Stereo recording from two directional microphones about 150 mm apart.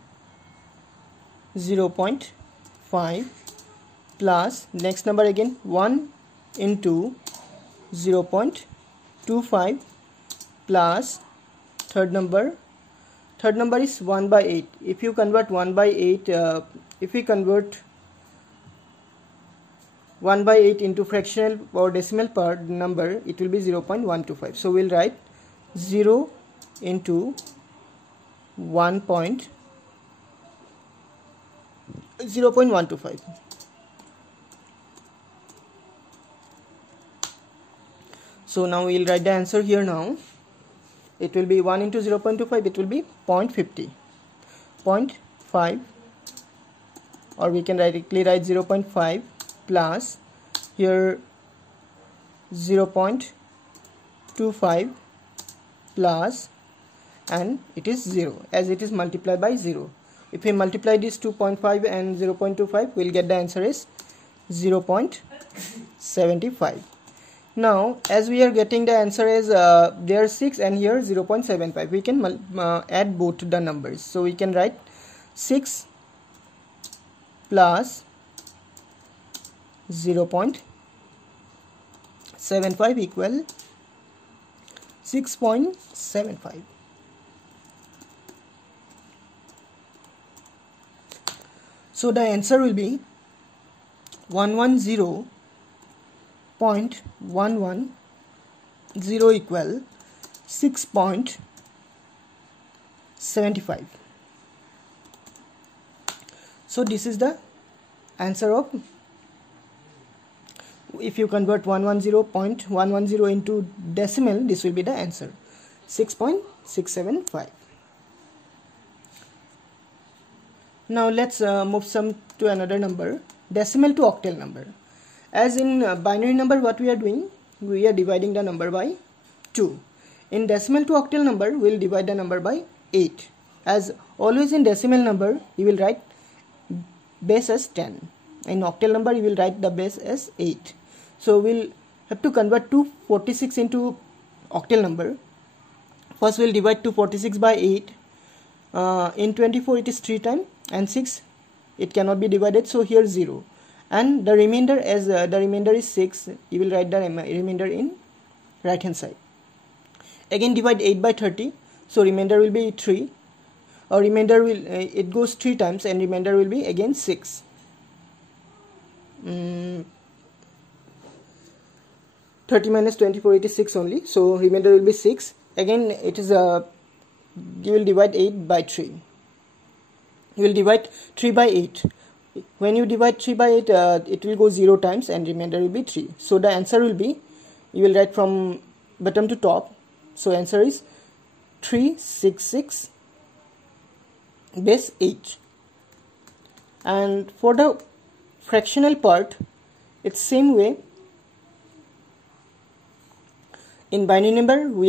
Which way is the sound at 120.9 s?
5° right (ahead or behind).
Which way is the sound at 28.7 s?
10° right (ahead or behind).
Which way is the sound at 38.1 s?
5° right (ahead or behind).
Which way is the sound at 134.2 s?
5° right (ahead or behind).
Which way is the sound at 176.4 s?
35° right (ahead or behind).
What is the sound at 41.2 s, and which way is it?
Speech, 20° left (ahead or behind).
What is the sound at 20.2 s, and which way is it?
Speech, 10° left (ahead or behind).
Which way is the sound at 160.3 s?
5° right (ahead or behind).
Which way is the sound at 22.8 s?
15° left (ahead or behind).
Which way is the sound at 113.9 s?
5° left (ahead or behind).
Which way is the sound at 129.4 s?
5° left (ahead or behind).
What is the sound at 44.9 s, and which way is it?
Speech, 5° left (ahead or behind).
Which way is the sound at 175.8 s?
15° right (ahead or behind).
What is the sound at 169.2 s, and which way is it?
Speech, 5° right (ahead or behind).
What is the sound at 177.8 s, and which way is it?
A woman's voice, 45° right (ahead or behind).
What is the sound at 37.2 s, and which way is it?
Finger snapping, 25° right (ahead or behind).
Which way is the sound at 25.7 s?
5° right (ahead or behind).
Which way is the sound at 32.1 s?
5° right (ahead or behind).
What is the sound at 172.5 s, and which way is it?
Speech, 10° left (ahead or behind).